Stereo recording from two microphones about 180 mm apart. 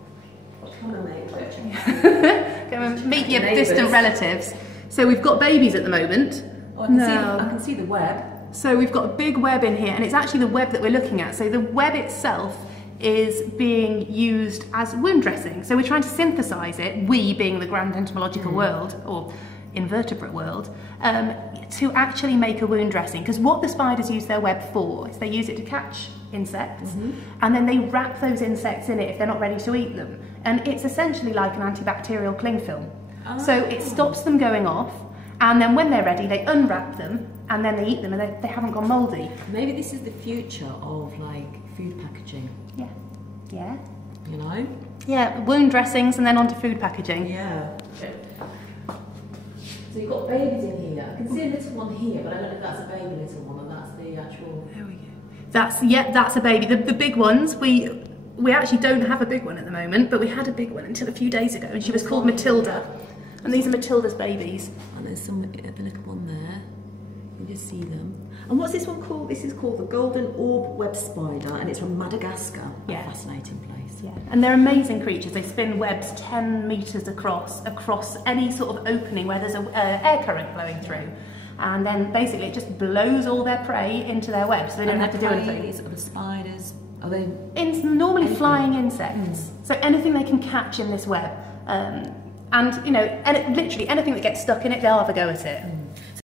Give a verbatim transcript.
Go meet your neighbours. Distant relatives. So we've got babies at the moment. Oh, I can, no. see the, I can see the web. So we've got a big web in here, and it's actually the web that we're looking at. So the web itself is being used as wound dressing. So we're trying to synthesize it, we being the grand entomological mm. world, or invertebrate world, um, to actually make a wound dressing. Because what the spiders use their web for is they use it to catch insects, mm-hmm. and then they wrap those insects in it if they're not ready to eat them. And it's essentially like an antibacterial cling film. Oh. So it stops them going off, and then when they're ready, they unwrap them, and then they eat them, and they, they haven't gone mouldy. Maybe this is the future of like food packaging. Yeah. Yeah. You know? Yeah, wound dressings and then onto food packaging. Yeah. So you've got babies in here. I can see a little one here, but I don't know if that's a baby little one, and that's the actual... There we go. That's, yeah, that's a baby. The, the big ones, we we actually don't have a big one at the moment, but we had a big one until a few days ago, and she was called Matilda. And these are Matilda's babies. And there's some, a little one there. You can just see them. And what's this one called? This is called the Golden Orb Web Spider, and it's from Madagascar. Yeah. A fascinating place. Yeah. And they're amazing creatures. They spin webs ten metres across, across any sort of opening where there's an uh, air current flowing through. And then basically it just blows all their prey into their web, so they don't and have to do anything. Are the spiders, are they? It's normally anything? Flying insects. Mm. So anything they can catch in this web. Um, and, you know, and it, literally anything that gets stuck in it, they'll have a go at it. Mm.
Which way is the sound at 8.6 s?
Centre (ahead or behind).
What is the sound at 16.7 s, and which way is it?
A woman's voice, 15° left (ahead or behind).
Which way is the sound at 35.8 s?
10° right (ahead or behind).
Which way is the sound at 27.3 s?
Centre (ahead or behind).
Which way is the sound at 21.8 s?
5° left (ahead or behind).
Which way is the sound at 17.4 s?
Centre (ahead or behind).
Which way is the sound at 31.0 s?
5° right (ahead or behind).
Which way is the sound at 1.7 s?
Centre (ahead or behind).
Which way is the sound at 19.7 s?
Centre (ahead or behind).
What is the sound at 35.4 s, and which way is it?
A woman's voice, 5° left (ahead or behind).